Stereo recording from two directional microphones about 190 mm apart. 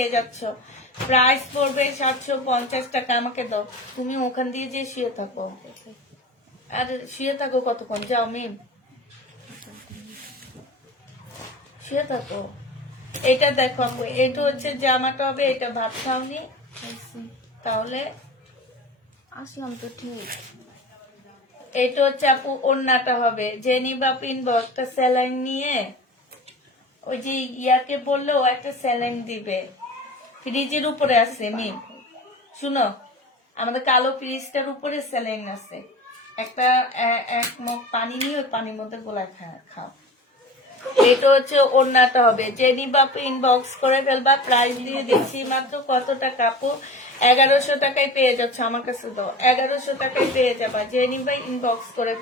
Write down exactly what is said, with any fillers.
পেয়ে যাচ্ছ। প্রাইস পড়বে সাতশো পঞ্চাশ টাকা। আমাকে দাও, তুমি ওখান দিয়ে যে শুয়ে থাকো, আর শুয়ে থাকো কতক্ষণ, যাও মিম শুয়ে থাকো। এটা দেখো, এটা হচ্ছে জামাটা হবে, এটা ভাত খাওনি তাহলে আসলাম তো ঠিক। এটা হচ্ছে আপু ওড়নাটা হবে, যে নিবা পিনবো একটা স্যালাইন নিয়ে, ওই যে ইয়াকে বললে ও একটা স্যালাইন দিবে। ফ্রিজের উপরে আছে মিম, শুনো আমাদের কালো ফ্রিজটার উপরে স্যালাইন আছে, একটা এক মগ পানি নিয়ে ওই পানির মধ্যে গোলা খাও। এটা হচ্ছে ওড়নাটা হবে, যে নিবা ইনবক্স করে ফেলবা। প্রাইস দিয়ে দিচ্ছি মাত্র কত টাকা আপু? এগারোশো টাকায় পেয়ে যাচ্ছ। আমার কাছে দাও, এগারোশো টাকায় পেয়ে যাবা, যে নিবা ইনবক্স করে।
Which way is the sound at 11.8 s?
40° left (ahead or behind).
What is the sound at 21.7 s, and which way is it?
A woman's voice, 40° left (ahead or behind).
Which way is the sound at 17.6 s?
40° left (ahead or behind).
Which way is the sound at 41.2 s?
35° left (ahead or behind).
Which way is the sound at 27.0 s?
40° left (ahead or behind).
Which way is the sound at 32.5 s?
35° left (ahead or behind).